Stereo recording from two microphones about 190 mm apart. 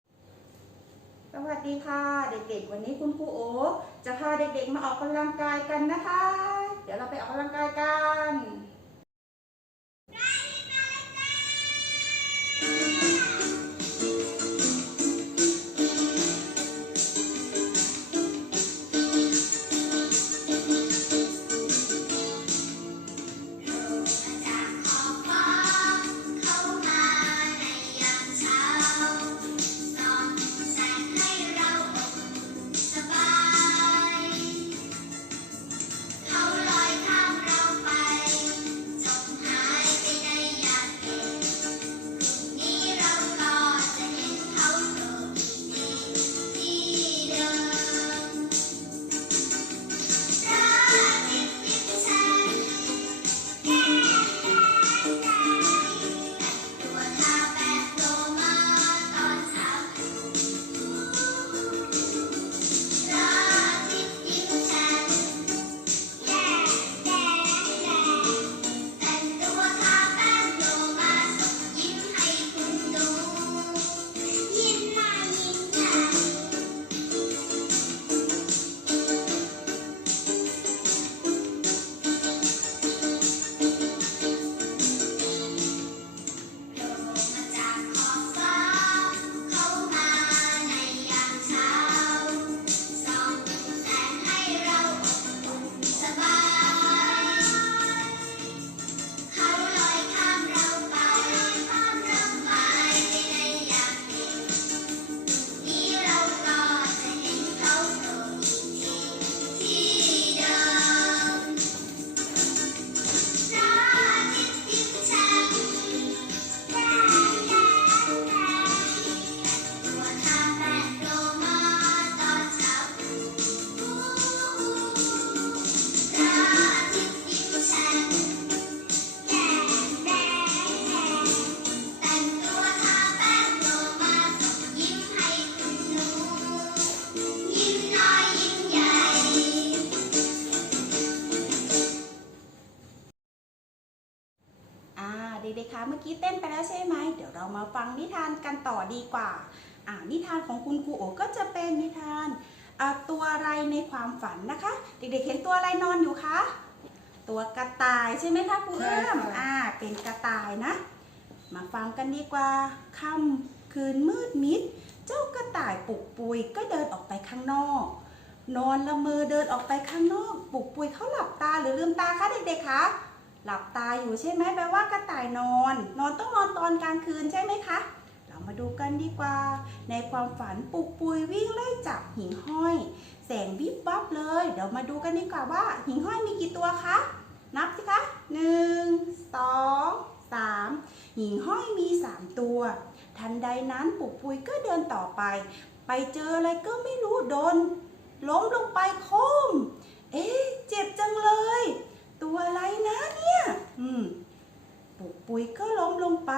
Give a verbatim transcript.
สวัสดีค่ะเด็กๆวันนี้คุณครูโอจะพาเด็กๆมาออกกำลังกายกันนะคะเดี๋ยวเราไปออกกำลังกายกันเด็กๆคะเมื่อกี้เต้นไปแล้วใช่ไหมเดี๋ยวเรามาฟังนิทานกันต่อดีกว่าอ่านิทานของคุณครูโอก็จะเป็นนิทานอ่าตัวอะไรในความฝันนะคะเด็กๆเห็นตัวอะไรนอนอยู่คะตัวกระต่ายใช่ไหมคะครูเอื้อมอ่าเป็นกระต่ายนะมาฟังกันดีกว่าค่ำคืนมืดมิดเจ้ากระต่ายปุกปุยก็เดินออกไปข้างนอกนอนละเมอเดินออกไปข้างนอกปุกปุยเขาหลับตาหรือลืมตาคะเด็กๆคะหลับตาอยู่ใช่ไหมแปลว่ากระต่ายนอนนอนต้องนอนตอนกลางคืนใช่ไหมคะเรามาดูกันดีกว่าในความฝันปุกปุยวิ่งไล่จับหิ่งห้อยแสงวิบวับเลยเดี๋ยวมาดูกันดีกว่าว่าหิ่งห้อยมีกี่ตัวคะนับสิคะหนึ่งสองสามหิ่งห้อยมีสามตัวทันใดนั้นปุกปุยก็เดินต่อไปไปเจออะไรก็ไม่รู้โดนล้มลงไปโค้มเอ๊ะเจ็บจังเลยตัวอะไรนะเนี่ยอืมปุกปุยก็ล้มลงไป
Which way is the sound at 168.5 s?
5° right (ahead or behind).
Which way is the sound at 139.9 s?
40° right (ahead or behind).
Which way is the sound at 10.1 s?
40° right (ahead or behind).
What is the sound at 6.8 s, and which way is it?
A woman's voice, 5° right (ahead or behind).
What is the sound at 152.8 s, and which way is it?
A woman's voice, 5° right (ahead or behind).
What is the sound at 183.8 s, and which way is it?
A woman's voice, 5° right (ahead or behind).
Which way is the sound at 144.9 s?
5° right (ahead or behind).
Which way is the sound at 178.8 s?
5° right (ahead or behind).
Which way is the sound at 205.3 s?
5° right (ahead or behind).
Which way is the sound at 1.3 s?
5° right (ahead or behind).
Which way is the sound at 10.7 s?
40° right (ahead or behind).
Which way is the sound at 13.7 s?
40° right (ahead or behind).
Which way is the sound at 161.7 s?
5° right (ahead or behind).